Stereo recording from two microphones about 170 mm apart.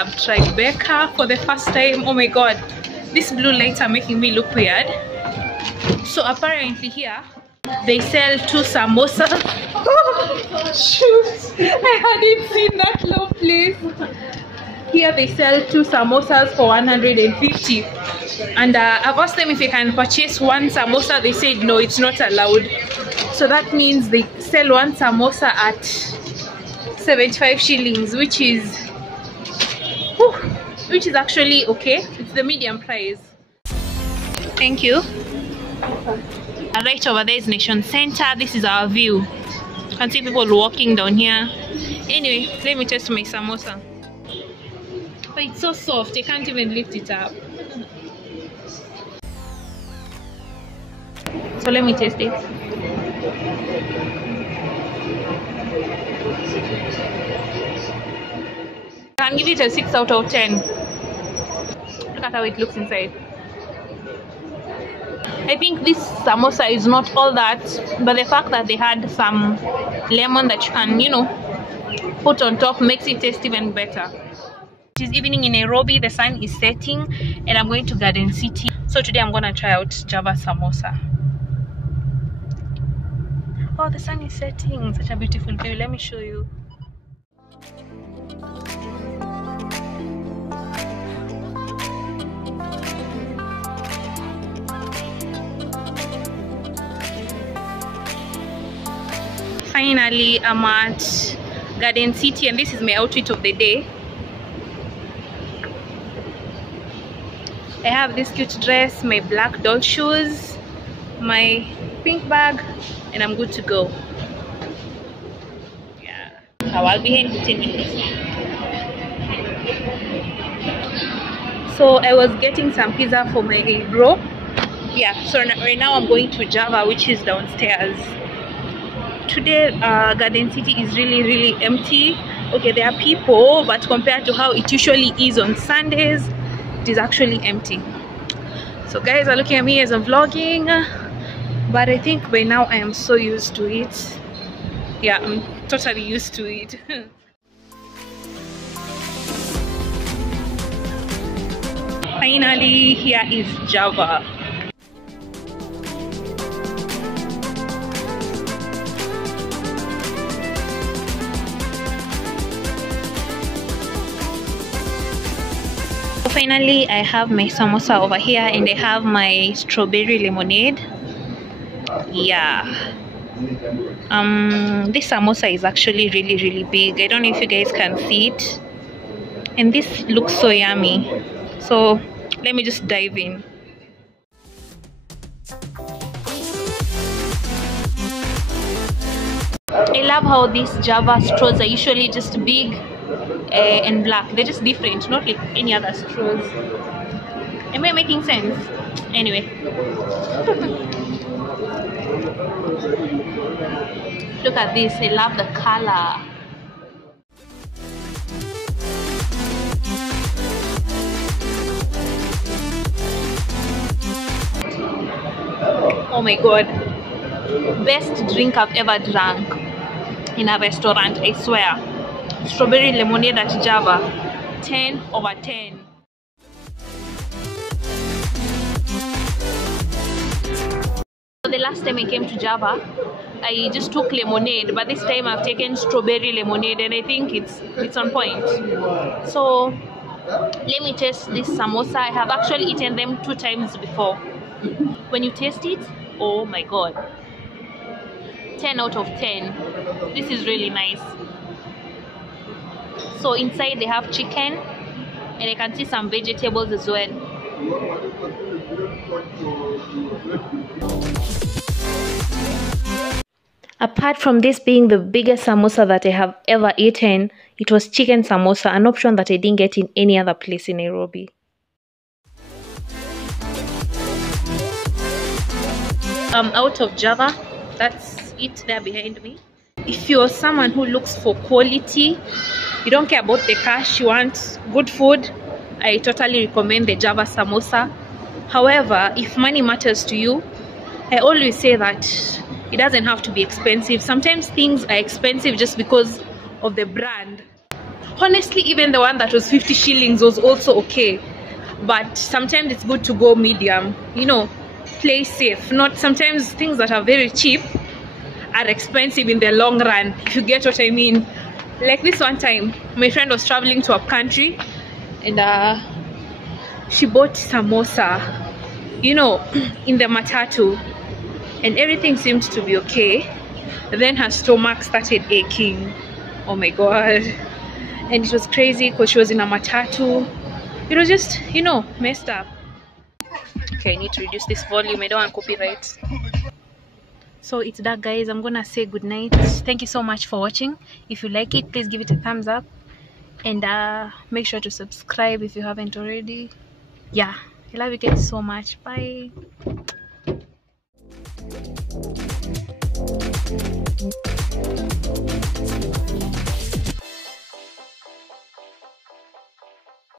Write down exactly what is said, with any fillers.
I've tried Becca for the first time. Oh my god, these blue lights are making me look weird. So apparently here they sell two samosas. Oh, shoot, I hadn't seen that low place. Here they sell two samosas for one hundred fifty, and uh, I've asked them if you can purchase one samosa. They said no, it's not allowed. So that means they sell one samosa at seventy-five shillings, which is whew, which is actually okay. It's the medium price. Thank you. And right over there is Nation Center. This is our view. You can see people walking down here. Anyway, let me test my samosa. But it's so soft, you can't even lift it up. So let me taste it. I can give it a six out of ten. Look at how it looks inside. I think this samosa is not all that, but the fact that they had some lemon that you can, you know, put on top makes it taste even better. It is evening in Nairobi, the sun is setting, and I'm going to Garden City. So today I'm gonna try out Java samosa. Oh, the sun is setting, such a beautiful view. Let me show you. Finally, I'm at Garden City, and this is my outfit of the day. I have this cute dress, my black doll shoes, my pink bag, and I'm good to go. Yeah, I'll be here in fifteen minutes. So I was getting some pizza for my bro. Yeah, so right now I'm going to Java, which is downstairs. Today uh, Garden City is really really empty. Okay, there are people, but compared to how it usually is on Sundays, it is actually empty. So guys are looking at me as I'm vlogging, but I think by now I am so used to it. Yeah, I'm totally used to it. Finally, here is Java. Finally, I have my samosa over here, and I have my strawberry lemonade. Yeah, um this samosa is actually really really big. I don't know if you guys can see it, and this looks so yummy. So let me just dive in. I love how these Java straws are usually just big uh, and black. They're just different, not like any other straws. Am I making sense? Anyway. Look at this. I love the color. Oh my god. Best drink I've ever drank in a restaurant, I swear. Strawberry lemonade at Java. ten over ten. The last time I came to Java, I just took lemonade, but this time I've taken strawberry lemonade and I think it's it's on point. So let me taste this samosa. I have actually eaten them two times before. When you taste it, oh my god, ten out of ten. This is really nice. So inside they have chicken and I can see some vegetables as well. Apart from this being the biggest samosa that I have ever eaten, it was chicken samosa, an option that I didn't get in any other place in Nairobi. I'm out of Java. That's it there behind me. If you're someone who looks for quality, you don't care about the cash, you want good food, I totally recommend the Java samosa. However, if money matters to you, I always say that it doesn't have to be expensive. Sometimes things are expensive just because of the brand. Honestly, even the one that was fifty shillings was also okay. But sometimes it's good to go medium, you know, play safe. Not sometimes things that are very cheap are expensive in the long run, if you get what I mean. Like this one time, my friend was traveling to a country and uh, she bought samosa, you know, in the matatu, and everything seemed to be okay. Then her stomach started aching. Oh my god. And it was crazy because she was in a matatu. It was just, you know, messed up. Okay, I need to reduce this volume. I don't want copyright. So it's that, guys. I'm gonna say good night. Thank you so much for watching. If you like it, please give it a thumbs up and uh make sure to subscribe if you haven't already. Yeah, I love you guys so much. Bye.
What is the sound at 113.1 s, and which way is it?
Speech, 5° left (ahead or behind).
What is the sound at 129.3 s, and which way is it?
Speech, 20° left (ahead or behind).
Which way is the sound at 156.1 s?
Centre (ahead or behind).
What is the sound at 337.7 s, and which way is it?
A woman's voice, 10° left (ahead or behind).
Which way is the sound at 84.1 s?
5° left (ahead or behind).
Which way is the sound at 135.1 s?
Centre (ahead or behind).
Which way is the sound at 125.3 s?
20° left (ahead or behind).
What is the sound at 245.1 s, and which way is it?
A woman's voice, centre (ahead or behind).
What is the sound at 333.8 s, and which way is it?
A woman's voice, 20° left (ahead or behind).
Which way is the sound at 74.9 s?
5° left (ahead or behind).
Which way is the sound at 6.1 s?
Centre (ahead or behind).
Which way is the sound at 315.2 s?
25° left (ahead or behind).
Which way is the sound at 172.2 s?
Centre (ahead or behind).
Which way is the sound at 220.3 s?
Centre (ahead or behind).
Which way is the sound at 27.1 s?
5° left (ahead or behind).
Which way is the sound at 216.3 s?
5° left (ahead or behind).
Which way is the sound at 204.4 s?
15° left (ahead or behind).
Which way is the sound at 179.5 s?
5° left (ahead or behind).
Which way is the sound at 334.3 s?
5° left (ahead or behind).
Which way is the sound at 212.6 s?
Centre (ahead or behind).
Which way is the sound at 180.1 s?
5° left (ahead or behind).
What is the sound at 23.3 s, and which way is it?
A woman's voice, 15° left (ahead or behind).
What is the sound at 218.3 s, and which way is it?
Speech, centre (ahead or behind).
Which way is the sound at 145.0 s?
5° left (ahead or behind).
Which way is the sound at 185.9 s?
Centre (ahead or behind).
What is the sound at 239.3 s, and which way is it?
A woman's voice, centre (ahead or behind).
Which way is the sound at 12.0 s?
25° left (ahead or behind).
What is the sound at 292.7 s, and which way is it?
A woman's voice, 10° left (ahead or behind).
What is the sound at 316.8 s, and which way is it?
A woman's voice, 15° left (ahead or behind).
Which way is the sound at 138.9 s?
5° left (ahead or behind).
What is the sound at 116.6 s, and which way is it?
Speech, 5° left (ahead or behind).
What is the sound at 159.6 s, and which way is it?
Music, centre (ahead or behind).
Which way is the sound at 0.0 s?
5° left (ahead or behind).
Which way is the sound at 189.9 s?
10° left (ahead or behind).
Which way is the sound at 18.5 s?
Centre (ahead or behind).